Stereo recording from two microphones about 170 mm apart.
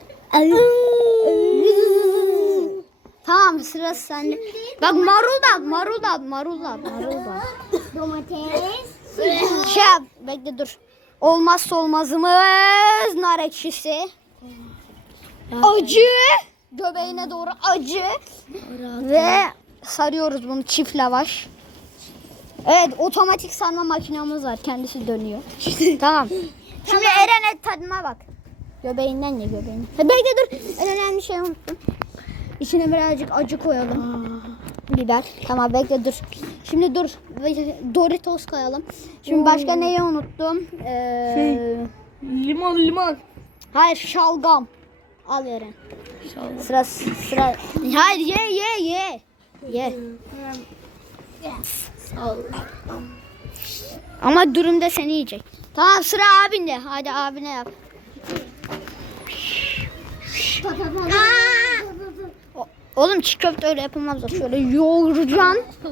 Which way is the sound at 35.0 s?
30° left (ahead or behind).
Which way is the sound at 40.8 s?
55° left (ahead or behind).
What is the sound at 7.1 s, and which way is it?
A child's voice, 25° left (ahead or behind).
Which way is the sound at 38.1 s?
65° left (ahead or behind).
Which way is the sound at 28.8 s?
25° right (ahead or behind).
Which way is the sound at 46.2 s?
30° left (ahead or behind).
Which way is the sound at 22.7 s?
35° left (ahead or behind).